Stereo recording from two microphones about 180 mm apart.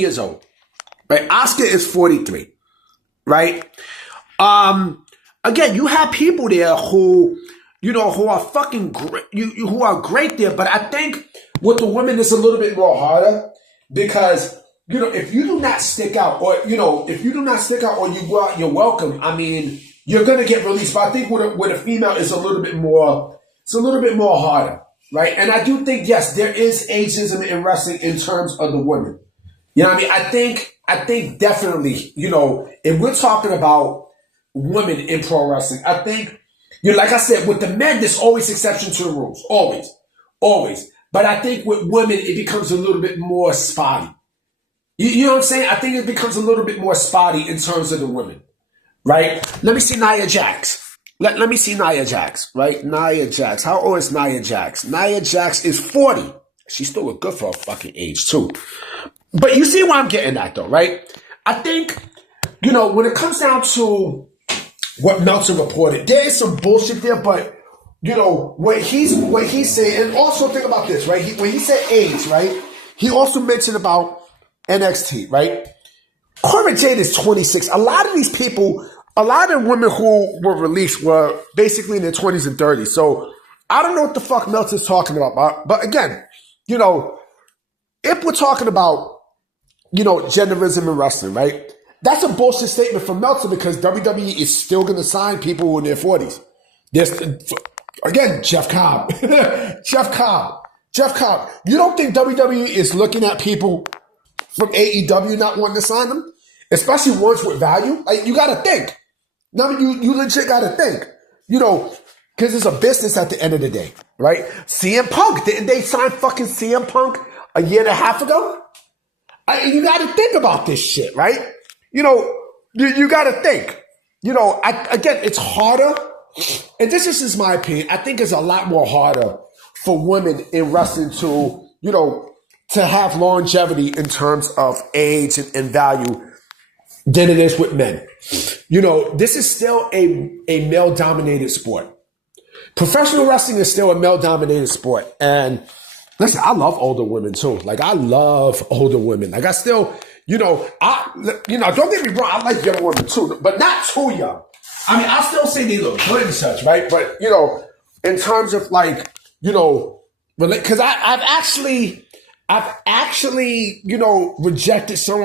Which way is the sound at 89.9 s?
20° right (ahead or behind).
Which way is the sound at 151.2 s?
10° right (ahead or behind).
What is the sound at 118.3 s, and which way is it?
A woman's voice, 40° right (ahead or behind).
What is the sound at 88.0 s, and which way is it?
Speech, centre (ahead or behind).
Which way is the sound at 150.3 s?
55° right (ahead or behind).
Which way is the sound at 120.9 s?
20° right (ahead or behind).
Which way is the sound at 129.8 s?
35° right (ahead or behind).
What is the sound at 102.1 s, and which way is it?
Speech, 30° right (ahead or behind).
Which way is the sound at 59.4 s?
5° right (ahead or behind).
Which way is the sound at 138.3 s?
55° right (ahead or behind).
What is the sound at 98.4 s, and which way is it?
Speech, 45° right (ahead or behind).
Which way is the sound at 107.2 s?
35° right (ahead or behind).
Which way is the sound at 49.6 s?
15° right (ahead or behind).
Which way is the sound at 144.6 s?
30° right (ahead or behind).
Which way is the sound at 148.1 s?
60° right (ahead or behind).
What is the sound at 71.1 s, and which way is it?
Speech, 50° right (ahead or behind).